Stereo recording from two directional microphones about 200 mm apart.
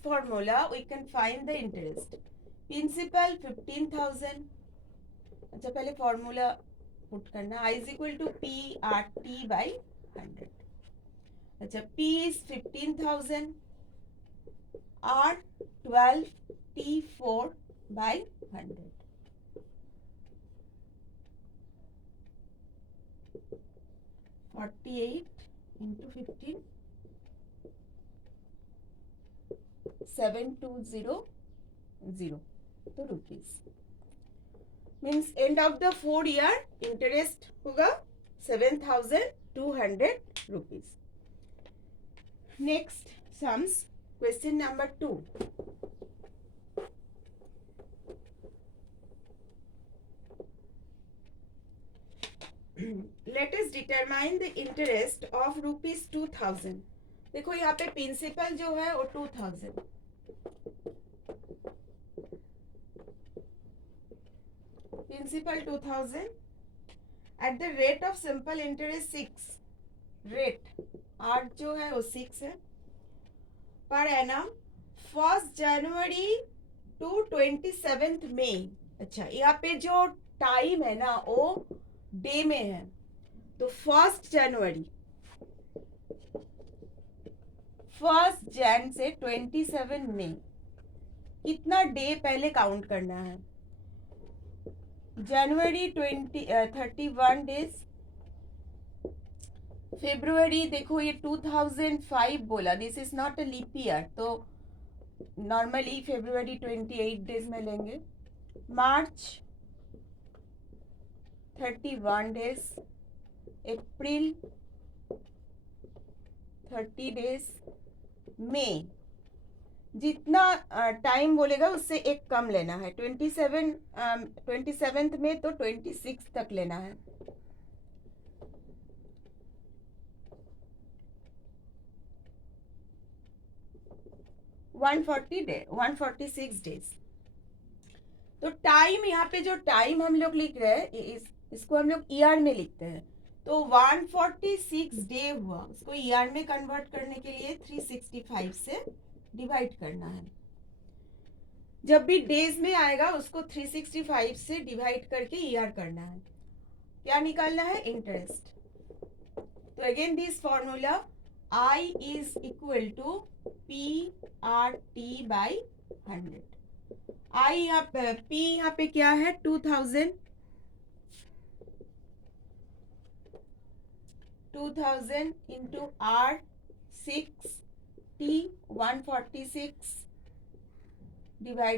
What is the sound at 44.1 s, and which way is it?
A woman's voice, 55° left (ahead or behind).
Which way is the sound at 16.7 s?
15° left (ahead or behind).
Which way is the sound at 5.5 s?
20° left (ahead or behind).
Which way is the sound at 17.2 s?
30° left (ahead or behind).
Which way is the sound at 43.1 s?
35° left (ahead or behind).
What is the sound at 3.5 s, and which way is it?
A woman's voice, 20° left (ahead or behind).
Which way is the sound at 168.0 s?
45° left (ahead or behind).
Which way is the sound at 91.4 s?
5° left (ahead or behind).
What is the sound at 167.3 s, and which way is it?
A woman's voice, 20° left (ahead or behind).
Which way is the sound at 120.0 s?
10° left (ahead or behind).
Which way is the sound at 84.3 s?
45° left (ahead or behind).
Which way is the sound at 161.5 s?
20° left (ahead or behind).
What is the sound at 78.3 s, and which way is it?
A woman's voice, 45° left (ahead or behind).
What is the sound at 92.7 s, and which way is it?
A woman's voice, 35° left (ahead or behind).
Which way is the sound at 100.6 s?
20° left (ahead or behind).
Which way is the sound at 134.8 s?
5° left (ahead or behind).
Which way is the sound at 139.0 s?
40° left (ahead or behind).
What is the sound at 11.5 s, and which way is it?
A woman's voice, 15° left (ahead or behind).